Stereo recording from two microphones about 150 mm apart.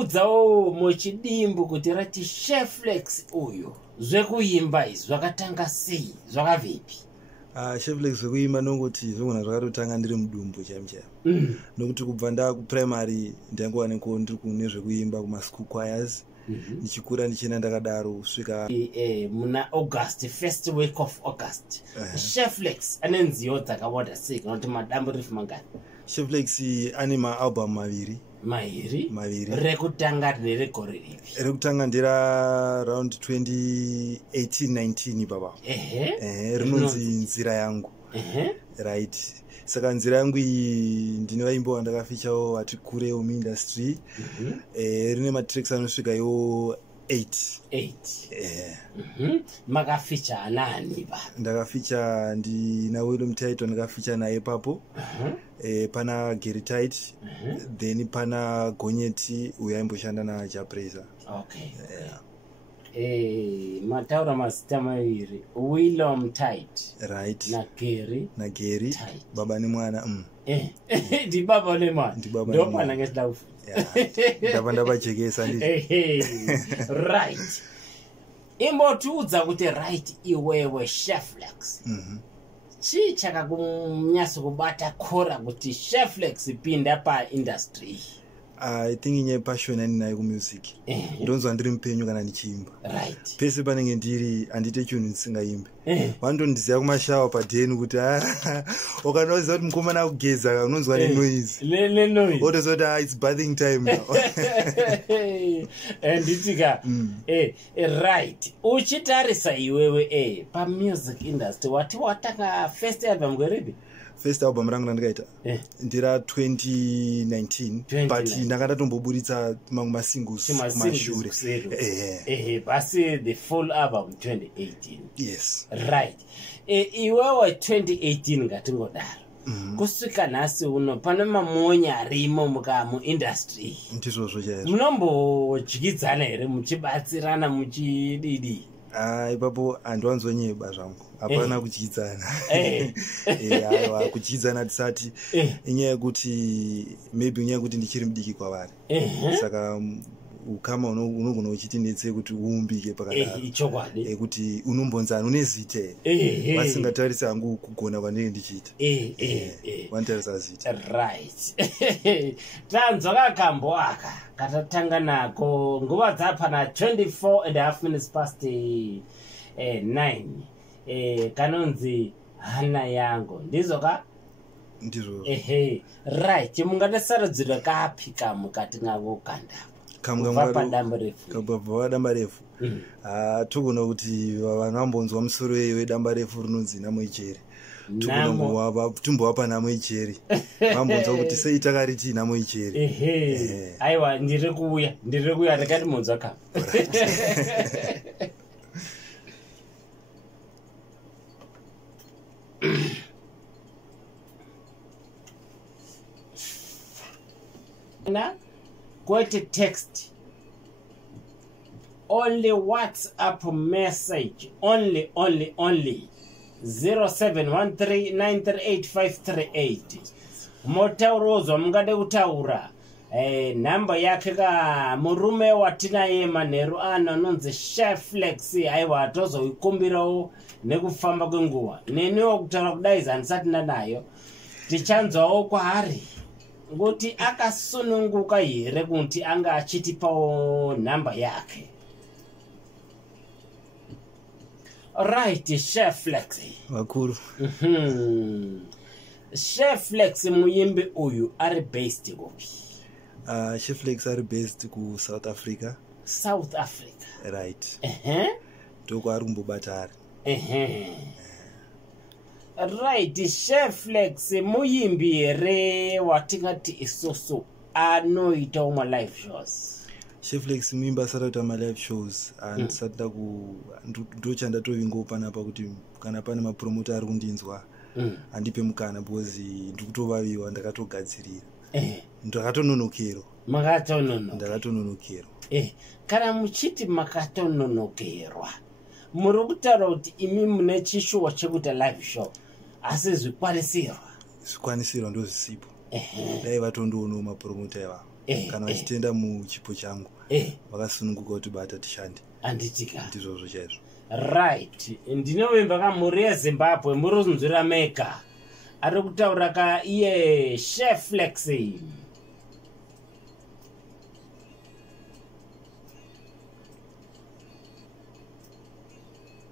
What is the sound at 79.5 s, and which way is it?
Speech, 15° left (ahead or behind).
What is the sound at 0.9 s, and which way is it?
A man's voice, 10° left (ahead or behind).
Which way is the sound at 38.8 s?
15° left (ahead or behind).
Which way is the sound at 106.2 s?
15° left (ahead or behind).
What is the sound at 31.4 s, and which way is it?
Speech, 15° left (ahead or behind).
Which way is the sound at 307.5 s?
Centre (ahead or behind).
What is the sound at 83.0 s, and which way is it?
Speech, 15° left (ahead or behind).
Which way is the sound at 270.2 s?
15° left (ahead or behind).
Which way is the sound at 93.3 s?
15° left (ahead or behind).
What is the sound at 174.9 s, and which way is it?
Speech, 15° left (ahead or behind).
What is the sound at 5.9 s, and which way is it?
A man's voice, 10° left (ahead or behind).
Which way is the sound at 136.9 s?
10° left (ahead or behind).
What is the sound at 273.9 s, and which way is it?
Speech, 15° left (ahead or behind).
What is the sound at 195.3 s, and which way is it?
Speech, 20° left (ahead or behind).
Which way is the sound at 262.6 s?
15° left (ahead or behind).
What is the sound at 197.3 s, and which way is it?
Speech, 15° left (ahead or behind).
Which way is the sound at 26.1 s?
15° left (ahead or behind).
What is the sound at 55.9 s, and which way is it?
Speech, 15° left (ahead or behind).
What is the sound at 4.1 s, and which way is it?
A man's voice, 15° left (ahead or behind).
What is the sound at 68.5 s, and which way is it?
Speech, 15° left (ahead or behind).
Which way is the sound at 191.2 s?
15° left (ahead or behind).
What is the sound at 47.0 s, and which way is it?
Speech, 15° left (ahead or behind).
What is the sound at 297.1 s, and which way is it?
Speech, 15° left (ahead or behind).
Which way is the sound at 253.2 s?
10° left (ahead or behind).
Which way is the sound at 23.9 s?
15° left (ahead or behind).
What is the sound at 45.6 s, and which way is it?
Speech, 15° left (ahead or behind).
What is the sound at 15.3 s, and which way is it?
A man's voice, 15° left (ahead or behind).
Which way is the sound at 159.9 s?
20° left (ahead or behind).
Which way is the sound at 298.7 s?
15° left (ahead or behind).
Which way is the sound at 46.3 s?
5° right (ahead or behind).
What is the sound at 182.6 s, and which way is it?
Speech, 15° left (ahead or behind).